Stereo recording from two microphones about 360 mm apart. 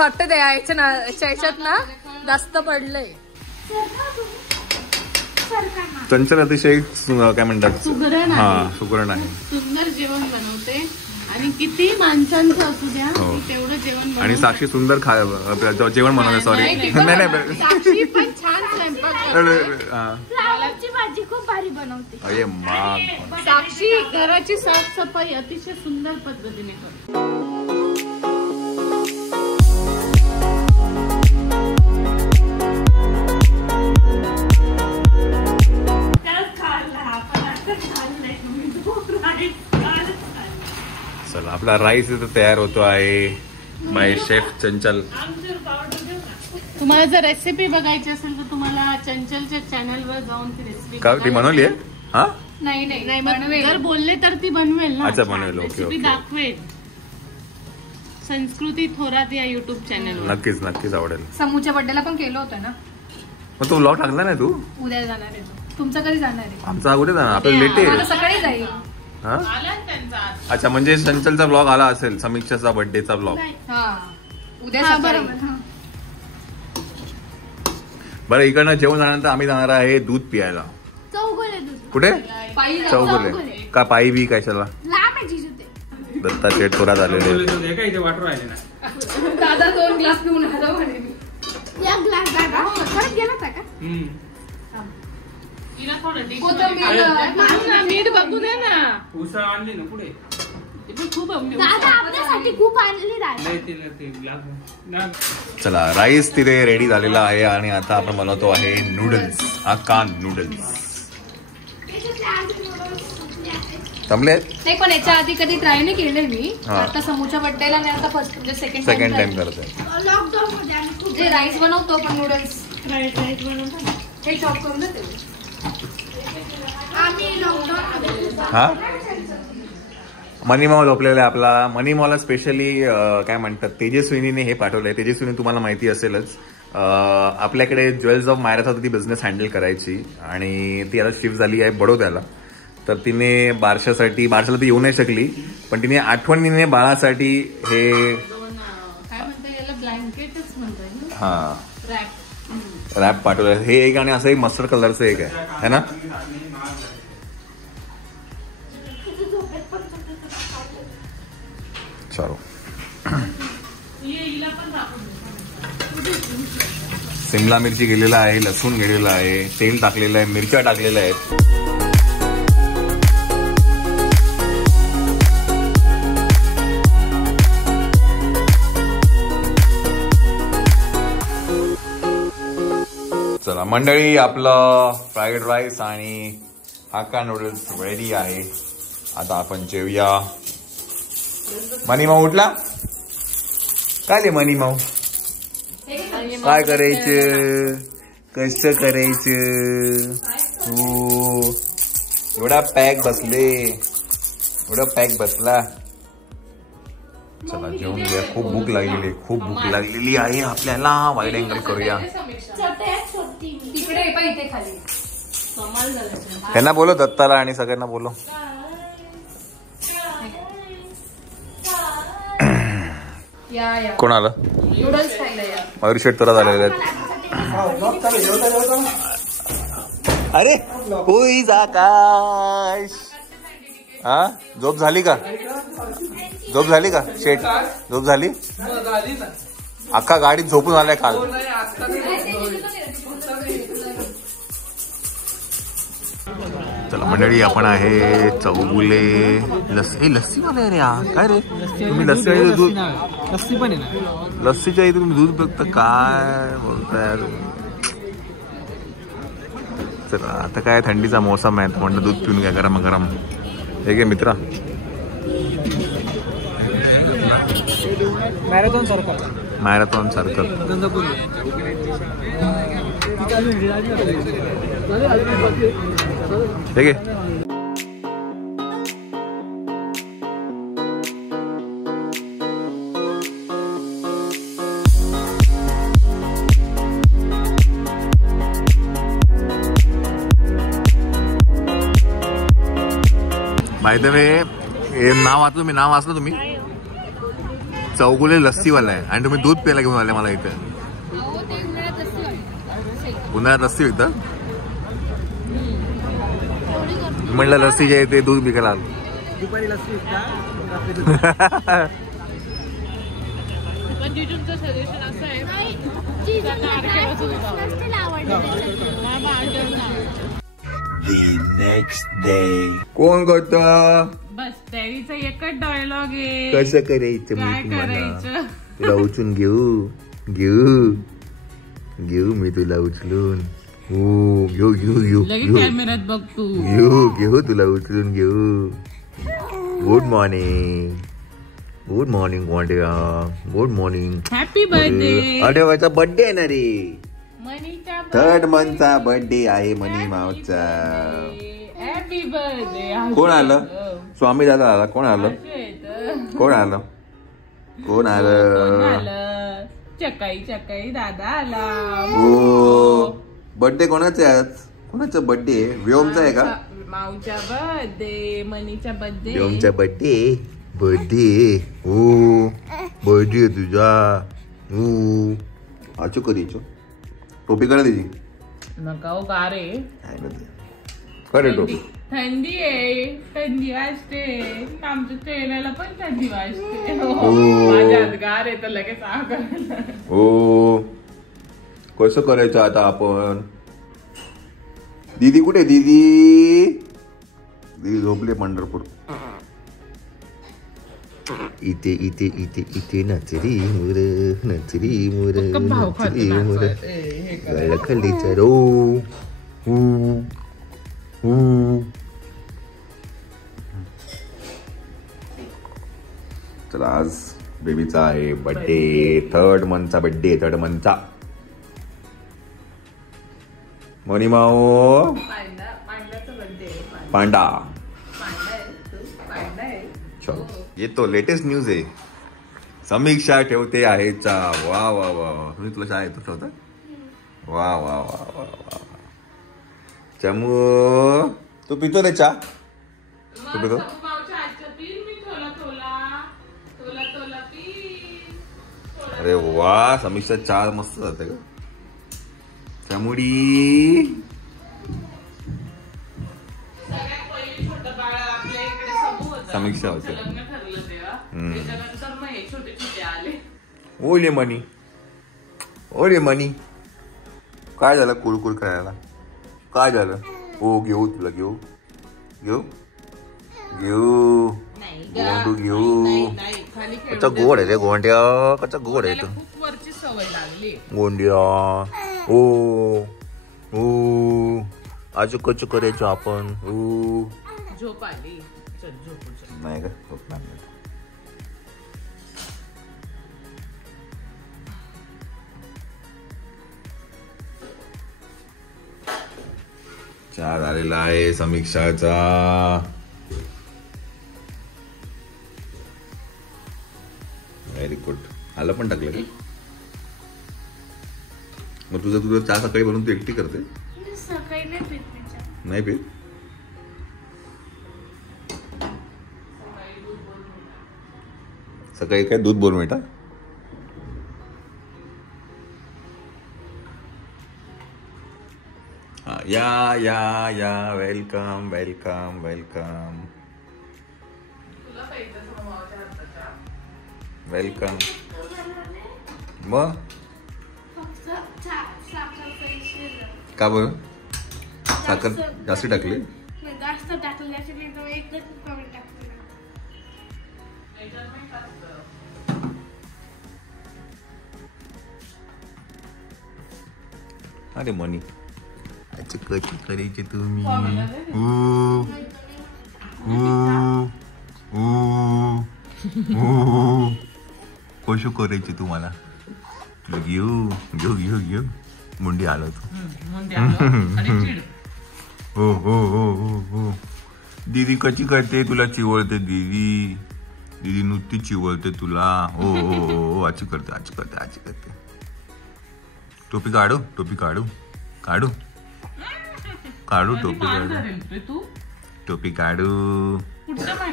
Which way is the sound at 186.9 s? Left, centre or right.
Centre.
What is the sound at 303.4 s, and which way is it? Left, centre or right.
Speech, centre.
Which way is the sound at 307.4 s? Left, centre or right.
Centre.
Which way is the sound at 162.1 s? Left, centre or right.
Centre.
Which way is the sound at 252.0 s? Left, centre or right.
Centre.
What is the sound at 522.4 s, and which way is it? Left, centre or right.
Speech, right.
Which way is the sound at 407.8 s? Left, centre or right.
Centre.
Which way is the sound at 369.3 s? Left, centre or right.
Centre.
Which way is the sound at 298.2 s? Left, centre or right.
Centre.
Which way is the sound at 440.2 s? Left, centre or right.
Centre.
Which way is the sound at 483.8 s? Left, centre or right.
Centre.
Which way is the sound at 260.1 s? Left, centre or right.
Centre.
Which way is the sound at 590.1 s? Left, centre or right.
Centre.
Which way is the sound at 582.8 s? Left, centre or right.
Left.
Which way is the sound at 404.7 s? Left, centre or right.
Centre.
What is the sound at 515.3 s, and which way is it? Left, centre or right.
Music, centre.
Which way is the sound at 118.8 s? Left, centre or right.
Centre.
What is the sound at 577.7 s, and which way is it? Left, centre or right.
Speech, centre.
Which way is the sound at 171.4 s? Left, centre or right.
Centre.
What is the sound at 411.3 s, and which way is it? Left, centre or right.
Mantra, centre.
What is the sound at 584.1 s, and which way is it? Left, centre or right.
Speech, left.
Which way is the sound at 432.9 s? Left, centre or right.
Centre.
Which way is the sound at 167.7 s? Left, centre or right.
Centre.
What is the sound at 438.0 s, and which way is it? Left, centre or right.
Speech, left.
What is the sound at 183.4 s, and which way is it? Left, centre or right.
Speech, centre.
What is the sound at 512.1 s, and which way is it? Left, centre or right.
Speech, centre.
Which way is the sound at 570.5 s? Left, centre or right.
Left.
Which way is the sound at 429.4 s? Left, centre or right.
Centre.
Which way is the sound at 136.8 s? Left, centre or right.
Centre.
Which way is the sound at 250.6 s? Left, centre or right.
Centre.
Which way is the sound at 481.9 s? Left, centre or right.
Centre.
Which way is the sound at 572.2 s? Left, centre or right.
Left.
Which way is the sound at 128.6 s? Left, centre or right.
Centre.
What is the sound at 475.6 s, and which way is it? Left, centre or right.
Speech, centre.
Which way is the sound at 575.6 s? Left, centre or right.
Left.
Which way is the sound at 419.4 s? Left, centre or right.
Left.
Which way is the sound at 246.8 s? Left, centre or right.
Centre.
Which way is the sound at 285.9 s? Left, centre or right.
Centre.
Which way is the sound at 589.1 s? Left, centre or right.
Centre.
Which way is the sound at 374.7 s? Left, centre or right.
Left.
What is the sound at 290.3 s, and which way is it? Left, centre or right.
Music, centre.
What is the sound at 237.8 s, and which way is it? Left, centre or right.
A man's voice, centre.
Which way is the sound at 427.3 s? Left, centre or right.
Centre.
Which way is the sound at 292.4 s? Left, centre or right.
Centre.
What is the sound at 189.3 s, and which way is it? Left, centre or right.
Speech, centre.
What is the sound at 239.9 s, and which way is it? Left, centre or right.
A man's voice, centre.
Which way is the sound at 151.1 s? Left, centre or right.
Left.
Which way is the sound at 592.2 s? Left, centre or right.
Centre.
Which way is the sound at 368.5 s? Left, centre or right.
Centre.